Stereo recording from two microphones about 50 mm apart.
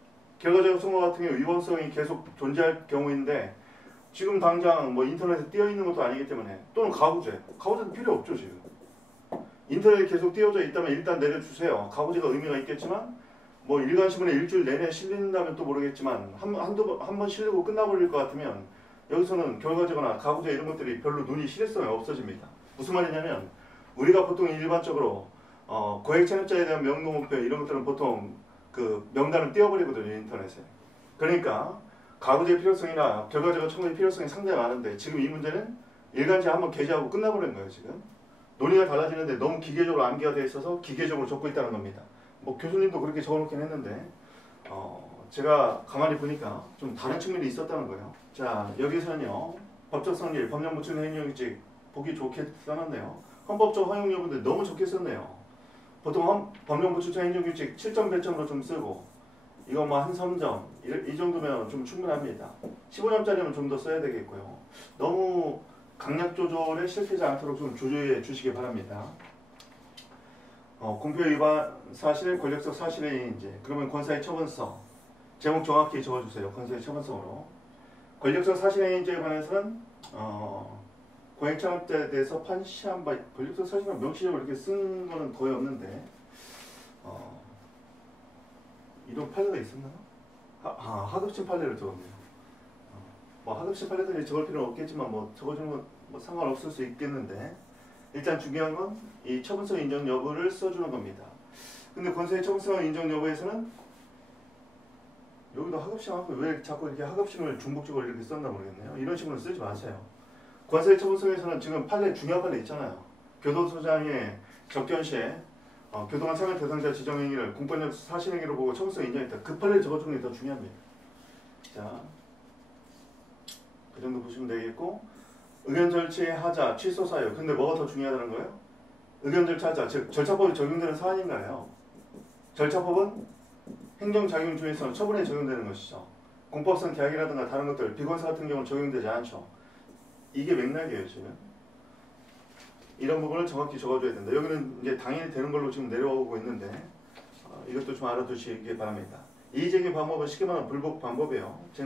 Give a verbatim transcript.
결과적 선거 같은 경우 위헌성이 계속 존재할 경우인데 지금 당장 뭐 인터넷에 띄어 있는 것도 아니기 때문에 또는 가구제, 가구제도 필요 없죠 지금. 인터넷에 계속 띄어져 있다면 일단 내려주세요. 가구제가 의미가 있겠지만 뭐 일간신문에 일주일 내내 실린다면 또 모르겠지만 한, 한두 번, 한 번 실리고 끝나버릴 것 같으면 여기서는 결과제거나 가구제 이런 것들이 별로 눈이 실효성이 없어집니다. 무슨 말이냐면 우리가 보통 일반적으로 어, 고액 체납자에 대한 명동목표 이런 것들은 보통 그 명단을 띄워버리거든요 인터넷에. 그러니까 가구제 필요성이나 결과제거 청구의 필요성이 상당히 많은데 지금 이 문제는 일간지 한번 게재하고 끝나버린 거예요 지금. 논의가 달라지는데 너무 기계적으로 암기가 되어 있어서 기계적으로 적고 있다는 겁니다. 뭐 교수님도 그렇게 적어놓긴 했는데 어, 제가 가만히 보니까 좀 다른 측면이 있었다는 거예요. 자 여기서는요 법적 성질, 법령 보충 행위형식 보기 좋게 써놨네요. 헌법적 허용 여부인데 너무 적게 썼네요. 보통 헌, 법령 보충 행위형식 칠 점 백 점으로 좀 쓰고 이거 뭐 한 삼 점 이, 이 정도면 좀 충분합니다. 십오 점짜리면 좀 더 써야 되겠고요. 너무 강약 조절에 실패하지 않도록 좀 조절해 주시기 바랍니다. 어, 공표 위반 사실의 권력적 사실의 이제 그러면 권사의 처분성 제목 정확히 적어주세요. 권사의 처분성으로. 권력적 사실의 인재에 관해서는 어, 고액 체납자에 대해서 판시한 바 권력적 사실은 명시적으로 이렇게 쓴 거는 거의 없는데 어, 이런 판례가 있었나? 하, 아, 하급심 판례를 적었네요. 뭐 하급심 판례까지 적을 필요는 없겠지만 뭐 적어주는 건 뭐 상관없을 수 있겠는데 일단 중요한 건 이 처분성 인정 여부를 써주는 겁니다. 근데 권사의 처분성 인정 여부에서는 여기도 하급심하고 왜 자꾸 이렇게 하급심을 중복적으로 이렇게 썼나 모르겠네요. 이런 식으로 쓰지 마세요. 권사의 처분성에서는 지금 판례 중요한 판례 있잖아요. 교도소장의 접견 시에 어, 교도관 참여 대상자 지정행위를 공권력 사실행위로 보고 처분성 인정했다. 그 판례를 적어주는 게 더 중요합니다. 자, 그 정도 보시면 되겠고 의견 절차하자 취소 사유. 근데 뭐가 더 중요하다는 거예요? 의견 절차하자 즉 절차법이 적용되는 사안인가요? 절차법은 행정작용 중에서는 처분에 적용되는 것이죠. 공법상 계약이라든가 다른 것들 비권사 같은 경우는 적용되지 않죠. 이게 맥락이에요 지금. 이런 부분을 정확히 적어줘야 된다. 여기는 이제 당연히 되는 걸로 지금 내려오고 있는데 어, 이것도 좀 알아두시기 바랍니다. 이의제기 방법은 쉽게 말하면 불복 방법이에요.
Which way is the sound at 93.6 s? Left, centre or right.
Centre.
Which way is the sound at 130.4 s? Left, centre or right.
Centre.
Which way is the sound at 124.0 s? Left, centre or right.
Centre.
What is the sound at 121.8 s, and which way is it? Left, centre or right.
Speech, centre.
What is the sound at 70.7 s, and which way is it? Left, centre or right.
A man's voice, centre.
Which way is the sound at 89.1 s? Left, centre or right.
Centre.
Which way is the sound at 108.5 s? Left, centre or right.
Centre.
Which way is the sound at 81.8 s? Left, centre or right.
Centre.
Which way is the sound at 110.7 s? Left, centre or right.
Centre.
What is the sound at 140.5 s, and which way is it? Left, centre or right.
A man's voice, centre.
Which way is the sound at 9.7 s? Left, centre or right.
Centre.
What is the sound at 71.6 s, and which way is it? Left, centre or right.
Speech, centre.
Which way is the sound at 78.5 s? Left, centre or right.
Centre.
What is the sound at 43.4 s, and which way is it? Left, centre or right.
Speech, centre.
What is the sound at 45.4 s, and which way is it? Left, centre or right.
Speech, centre.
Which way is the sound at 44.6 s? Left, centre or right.
Centre.